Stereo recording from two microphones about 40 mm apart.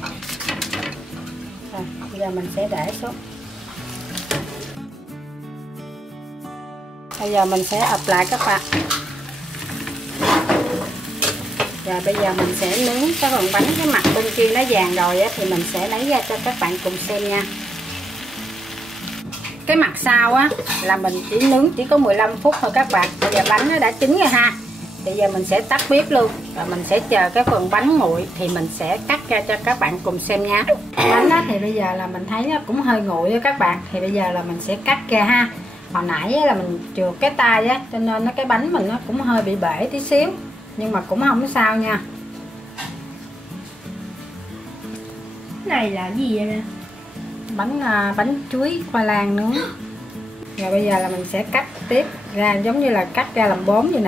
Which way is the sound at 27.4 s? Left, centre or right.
Centre.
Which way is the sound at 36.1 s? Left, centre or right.
Left.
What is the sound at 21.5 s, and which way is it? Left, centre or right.
Speech, right.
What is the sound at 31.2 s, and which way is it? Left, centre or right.
A woman's voice, centre.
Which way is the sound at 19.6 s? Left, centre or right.
Right.